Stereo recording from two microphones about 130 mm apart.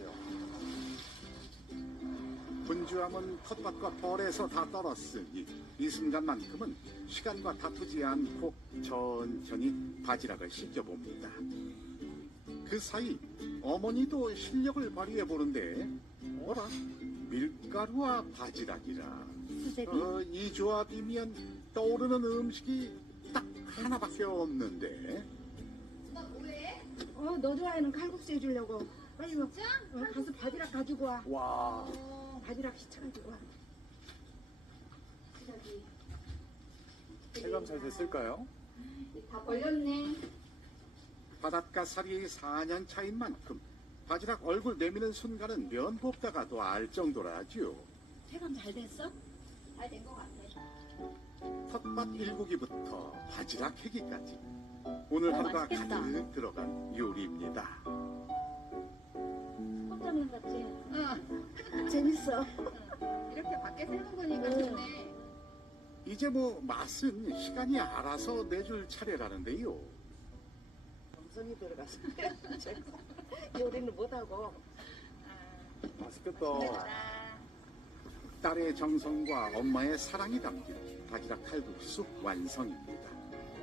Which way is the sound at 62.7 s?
35° left (ahead or behind).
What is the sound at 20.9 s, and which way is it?
Speech, 35° left (ahead or behind).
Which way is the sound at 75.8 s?
40° left (ahead or behind).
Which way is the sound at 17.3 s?
40° left (ahead or behind).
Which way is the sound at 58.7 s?
35° left (ahead or behind).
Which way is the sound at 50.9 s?
35° left (ahead or behind).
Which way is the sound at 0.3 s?
35° left (ahead or behind).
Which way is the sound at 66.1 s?
35° left (ahead or behind).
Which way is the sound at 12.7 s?
40° left (ahead or behind).